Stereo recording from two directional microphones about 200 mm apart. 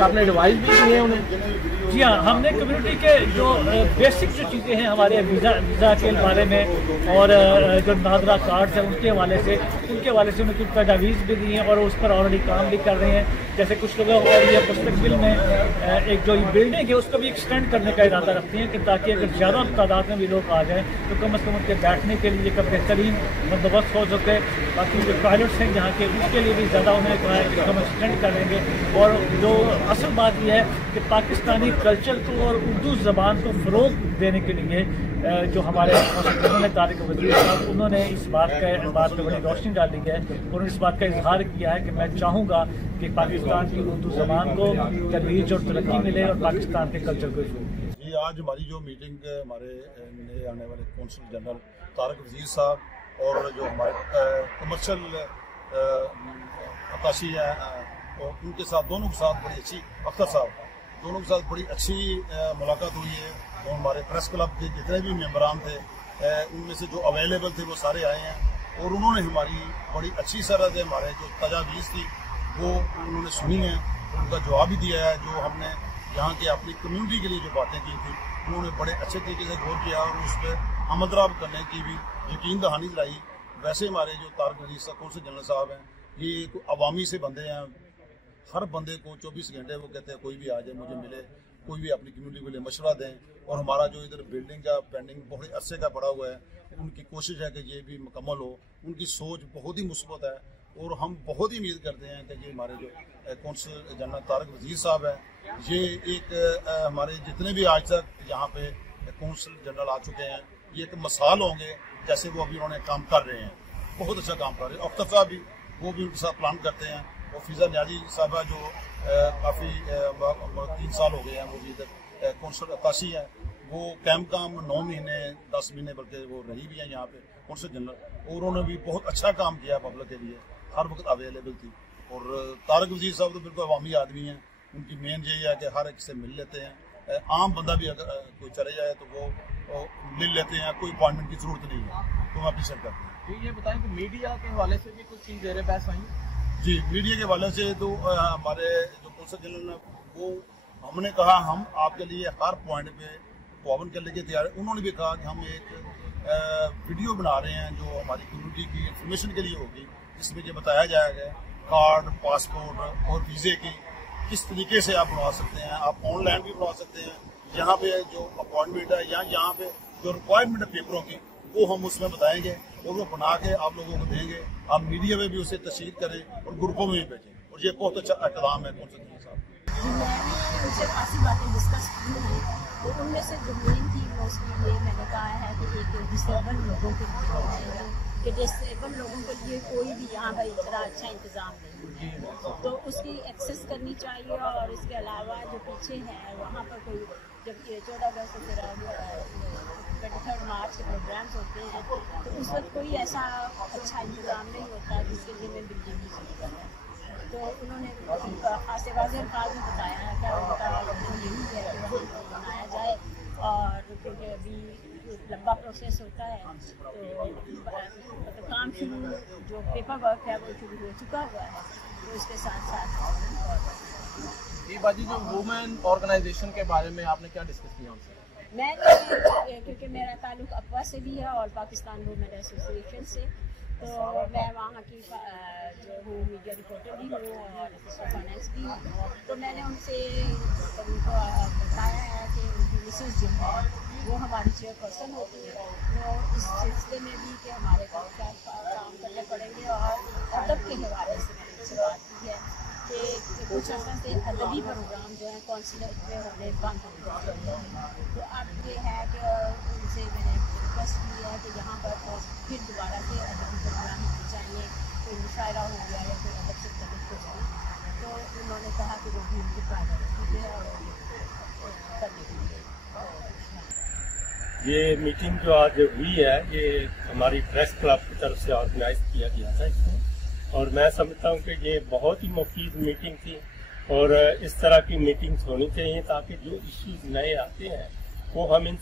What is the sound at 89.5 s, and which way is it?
A man's voice, 5° left (ahead or behind).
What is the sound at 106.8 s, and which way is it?
A man's voice, 10° left (ahead or behind).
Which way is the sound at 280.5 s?
10° left (ahead or behind).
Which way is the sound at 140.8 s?
5° left (ahead or behind).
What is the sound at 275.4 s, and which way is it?
Speech, 10° left (ahead or behind).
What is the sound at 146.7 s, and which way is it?
Speech, 5° left (ahead or behind).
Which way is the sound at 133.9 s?
10° left (ahead or behind).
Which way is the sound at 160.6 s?
5° left (ahead or behind).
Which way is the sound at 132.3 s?
10° left (ahead or behind).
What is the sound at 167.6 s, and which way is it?
Speech, 5° left (ahead or behind).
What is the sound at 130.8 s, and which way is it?
A man's voice, 5° left (ahead or behind).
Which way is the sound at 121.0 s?
10° left (ahead or behind).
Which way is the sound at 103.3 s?
5° left (ahead or behind).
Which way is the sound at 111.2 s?
5° left (ahead or behind).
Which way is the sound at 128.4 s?
10° left (ahead or behind).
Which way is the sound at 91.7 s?
5° left (ahead or behind).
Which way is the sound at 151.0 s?
5° left (ahead or behind).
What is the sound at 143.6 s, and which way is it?
Speech, 5° right (ahead or behind).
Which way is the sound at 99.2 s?
10° left (ahead or behind).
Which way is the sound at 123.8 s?
10° left (ahead or behind).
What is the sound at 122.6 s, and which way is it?
A man's voice, 10° left (ahead or behind).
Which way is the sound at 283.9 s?
10° left (ahead or behind).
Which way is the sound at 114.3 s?
5° left (ahead or behind).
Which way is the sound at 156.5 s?
5° left (ahead or behind).